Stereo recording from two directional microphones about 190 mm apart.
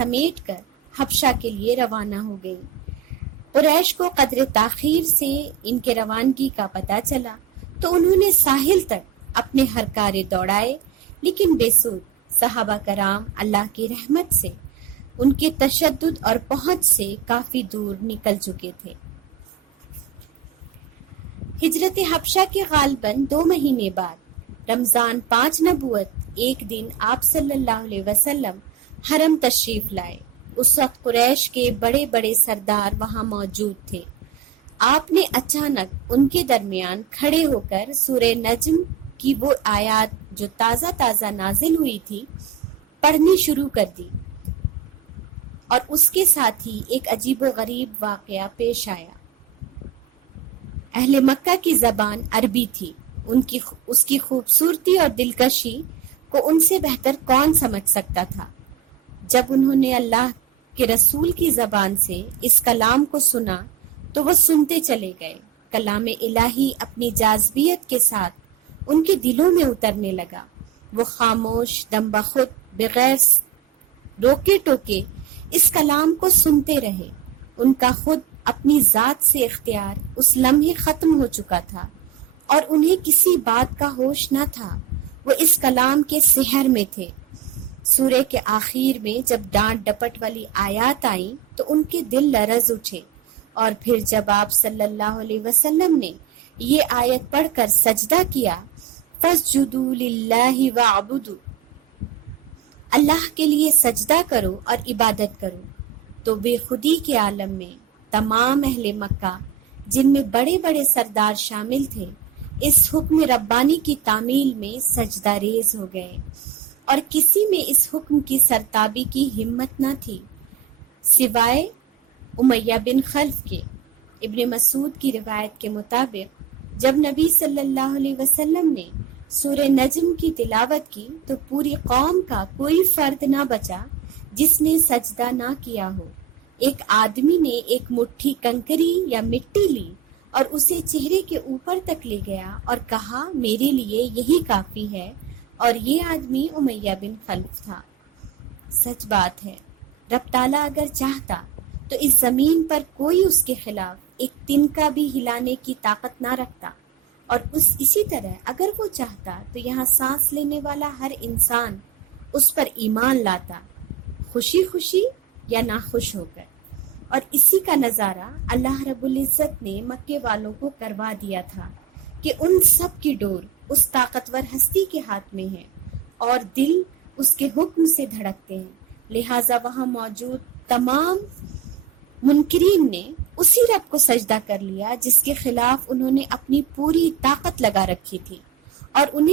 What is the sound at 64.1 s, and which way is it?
A woman's voice, 40° right (ahead or behind).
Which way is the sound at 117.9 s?
35° right (ahead or behind).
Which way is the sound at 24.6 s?
40° right (ahead or behind).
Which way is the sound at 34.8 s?
40° right (ahead or behind).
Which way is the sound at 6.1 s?
45° right (ahead or behind).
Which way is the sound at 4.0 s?
30° right (ahead or behind).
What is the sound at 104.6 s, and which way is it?
A woman's voice, 40° right (ahead or behind).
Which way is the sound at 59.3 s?
45° right (ahead or behind).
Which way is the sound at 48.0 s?
40° right (ahead or behind).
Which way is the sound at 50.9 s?
40° right (ahead or behind).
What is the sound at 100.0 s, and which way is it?
Speech, 50° right (ahead or behind).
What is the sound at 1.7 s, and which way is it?
A woman's voice, 40° right (ahead or behind).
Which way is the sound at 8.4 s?
45° right (ahead or behind).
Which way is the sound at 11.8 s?
30° right (ahead or behind).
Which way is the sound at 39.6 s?
40° right (ahead or behind).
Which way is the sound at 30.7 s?
35° right (ahead or behind).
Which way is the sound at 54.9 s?
40° right (ahead or behind).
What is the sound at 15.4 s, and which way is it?
A woman's voice, 50° right (ahead or behind).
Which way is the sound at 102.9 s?
40° right (ahead or behind).